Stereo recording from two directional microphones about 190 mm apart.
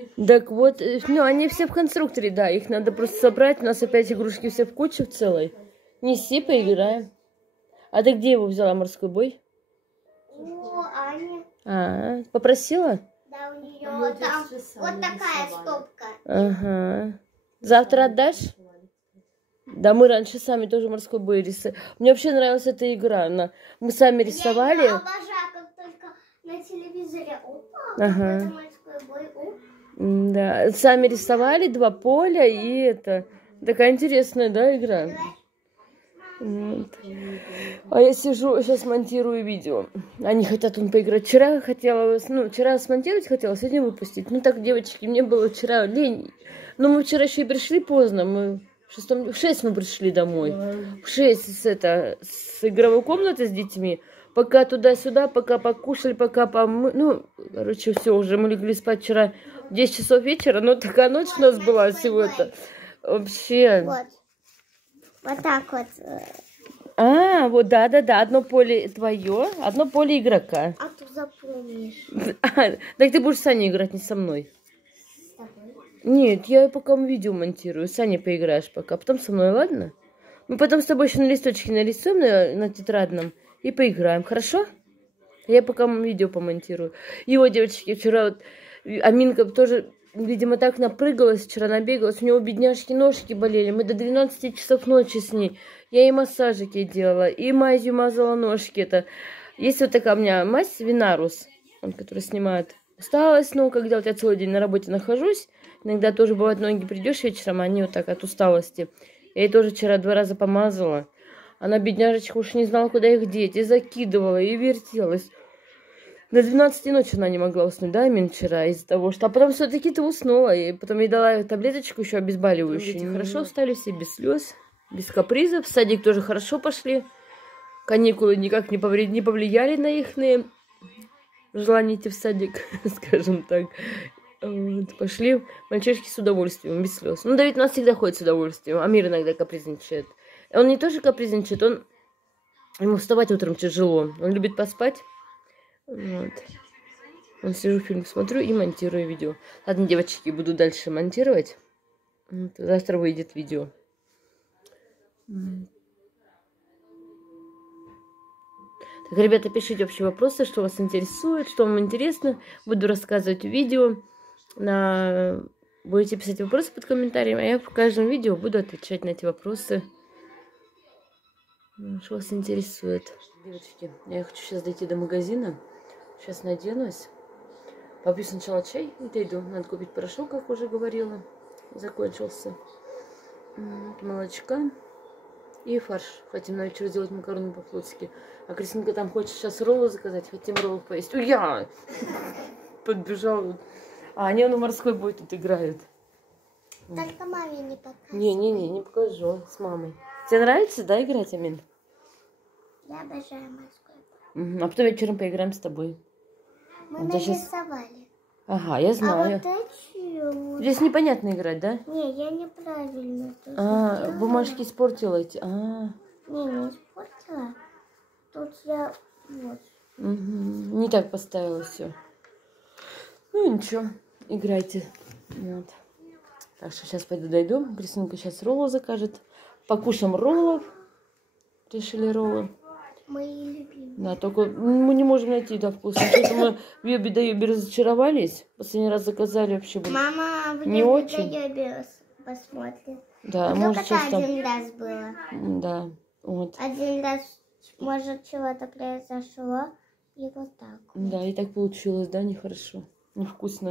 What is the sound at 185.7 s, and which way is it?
Speech, centre (ahead or behind).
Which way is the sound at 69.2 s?
10° right (ahead or behind).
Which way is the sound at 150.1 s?
10° right (ahead or behind).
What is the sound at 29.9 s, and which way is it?
A woman's voice, 15° right (ahead or behind).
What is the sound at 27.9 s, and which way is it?
Speech, 15° right (ahead or behind).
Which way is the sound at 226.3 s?
5° right (ahead or behind).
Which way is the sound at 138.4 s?
10° right (ahead or behind).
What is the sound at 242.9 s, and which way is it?
Speech, 5° left (ahead or behind).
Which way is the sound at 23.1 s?
20° right (ahead or behind).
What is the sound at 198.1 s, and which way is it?
A woman's voice, 10° right (ahead or behind).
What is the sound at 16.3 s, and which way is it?
Speech, 20° right (ahead or behind).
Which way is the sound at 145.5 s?
Centre (ahead or behind).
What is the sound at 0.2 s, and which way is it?
Speech, 30° right (ahead or behind).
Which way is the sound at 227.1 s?
10° right (ahead or behind).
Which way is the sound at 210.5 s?
5° right (ahead or behind).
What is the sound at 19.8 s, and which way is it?
Speech, 25° right (ahead or behind).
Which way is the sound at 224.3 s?
10° right (ahead or behind).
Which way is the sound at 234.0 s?
Centre (ahead or behind).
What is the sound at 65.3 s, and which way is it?
Speech, 15° right (ahead or behind).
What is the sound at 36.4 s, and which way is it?
Speech, 5° right (ahead or behind).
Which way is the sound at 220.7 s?
5° right (ahead or behind).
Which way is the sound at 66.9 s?
10° right (ahead or behind).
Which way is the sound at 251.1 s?
5° right (ahead or behind).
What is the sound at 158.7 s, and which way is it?
Speech, centre (ahead or behind).